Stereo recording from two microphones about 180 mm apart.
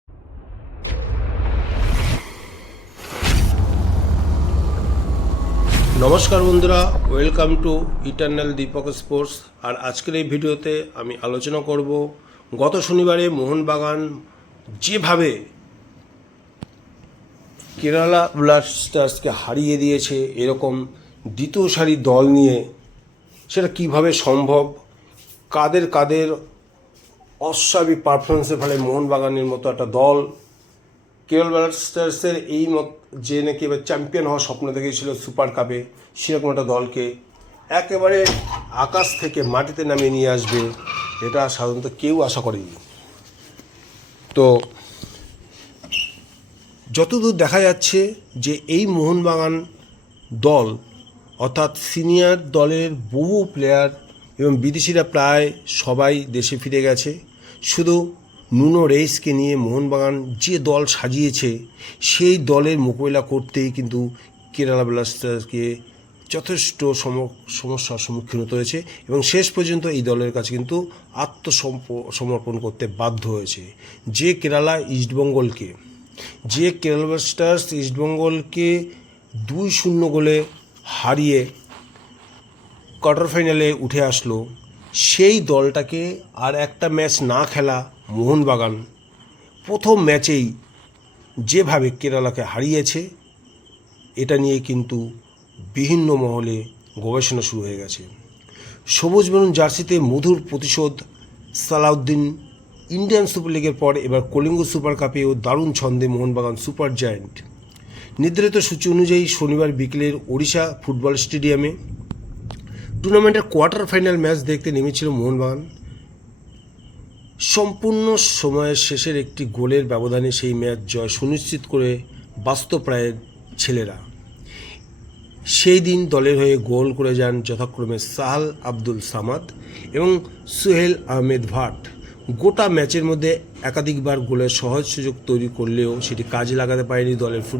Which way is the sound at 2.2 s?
Centre (ahead or behind).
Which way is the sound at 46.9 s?
5° left (ahead or behind).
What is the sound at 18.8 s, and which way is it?
Speech, 25° right (ahead or behind).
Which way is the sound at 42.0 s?
35° right (ahead or behind).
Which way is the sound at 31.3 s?
5° right (ahead or behind).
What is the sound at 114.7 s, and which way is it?
A man's voice, centre (ahead or behind).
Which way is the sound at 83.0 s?
5° left (ahead or behind).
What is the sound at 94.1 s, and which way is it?
A man's voice, centre (ahead or behind).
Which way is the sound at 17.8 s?
5° left (ahead or behind).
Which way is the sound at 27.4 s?
10° right (ahead or behind).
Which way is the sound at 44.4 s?
15° left (ahead or behind).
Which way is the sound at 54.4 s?
5° right (ahead or behind).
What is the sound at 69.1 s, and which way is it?
Speech, centre (ahead or behind).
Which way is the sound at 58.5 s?
5° right (ahead or behind).